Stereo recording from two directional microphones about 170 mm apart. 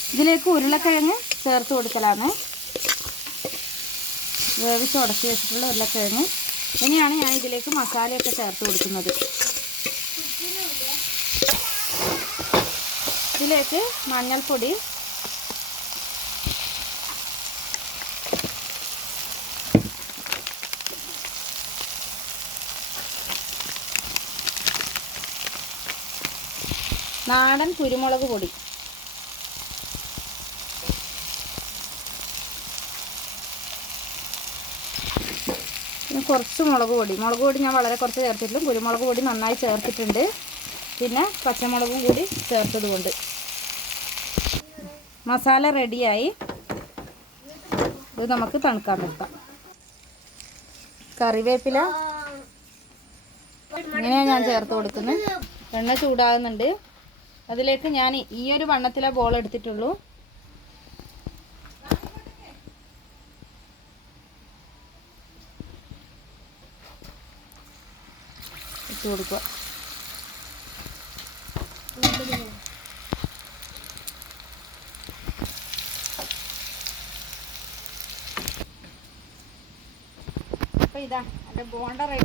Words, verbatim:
ഇതിലേക്ക് ഉരുളക്കിഴങ്ങ് ചേർത്ത് കൊടുക്കലാണ്. വേവിച്ച് ഉടച്ച് വെച്ചിട്ടുള്ള ഉരുളക്കിഴങ്ങ്. ഇനിയാണ് ഞാൻ ഇതിലേക്ക് മസാലയൊക്കെ ചേർത്ത് കൊടുക്കുന്നത്. ഇതിലേക്ക് മഞ്ഞൾപ്പൊടി, നാടൻ കുരുമുളക് പൊടി, പിന്നെ കുറച്ച് മുളക് പൊടി. മുളക് പൊടി ഞാൻ വളരെ കുറച്ച് ചേർത്തിട്ടുള്ളൂ. കുരുമുളക് പൊടി നന്നായി ചേർത്തിട്ടുണ്ട്. പിന്നെ പച്ചമുളകും കൂടി ചേർത്തത് കൊണ്ട് മസാല റെഡിയായി. ഇത് നമുക്ക് തണുക്കാൻ വെക്കാം. കറിവേപ്പില ഇങ്ങനെയാണ് ഞാൻ ചേർത്ത് കൊടുക്കുന്നത്. എണ്ണ ചൂടാകുന്നുണ്ട്. അതിലേക്ക് ഞാൻ ഈ ഒരു വണ്ണത്തിലെ ബോൾ എടുത്തിട്ടുള്ളൂ. ഇട്ട് കൊടുക്കുക. അപ്പോൾ ഇതാ എൻ്റെ ബോണ്ട റെഡി.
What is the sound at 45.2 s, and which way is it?
Speech, 30° left (ahead or behind).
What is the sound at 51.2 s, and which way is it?
Speech, 10° right (ahead or behind).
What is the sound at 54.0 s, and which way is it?
Speech, 10° right (ahead or behind).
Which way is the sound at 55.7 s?
30° left (ahead or behind).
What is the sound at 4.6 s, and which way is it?
Stir, 30° left (ahead or behind).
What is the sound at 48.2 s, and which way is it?
A woman's voice, 30° left (ahead or behind).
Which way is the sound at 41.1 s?
35° left (ahead or behind).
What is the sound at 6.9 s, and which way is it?
Stir, 35° left (ahead or behind).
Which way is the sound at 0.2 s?
25° left (ahead or behind).